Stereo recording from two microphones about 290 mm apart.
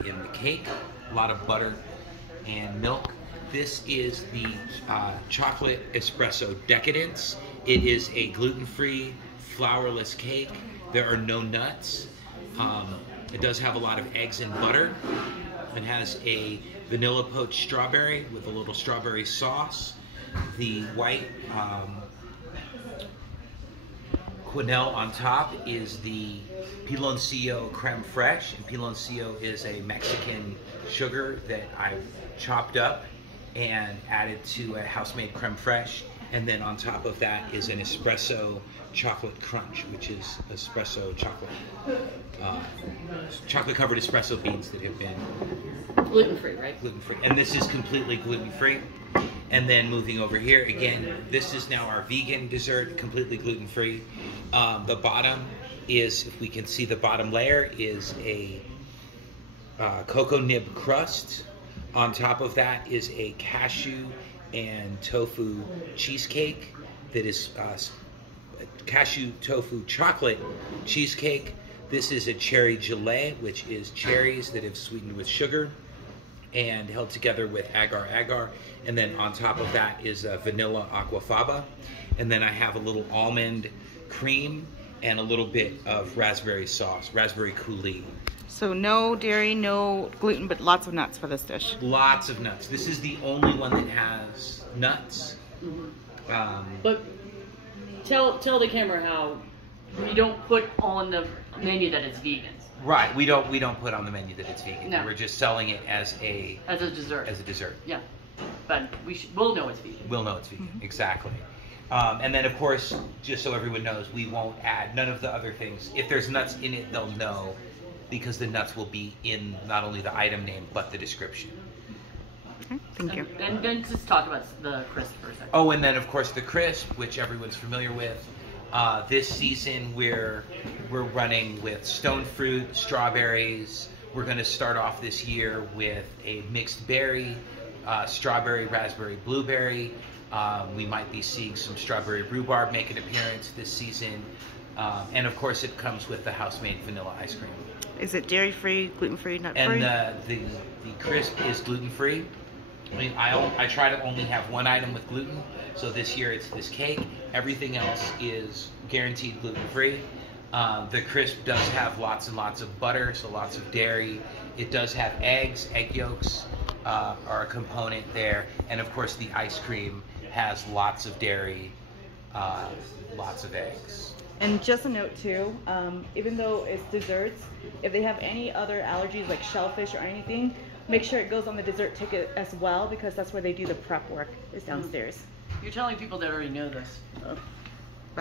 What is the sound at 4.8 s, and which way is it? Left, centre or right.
Speech, left.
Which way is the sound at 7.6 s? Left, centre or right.
Left.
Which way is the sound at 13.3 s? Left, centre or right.
Left.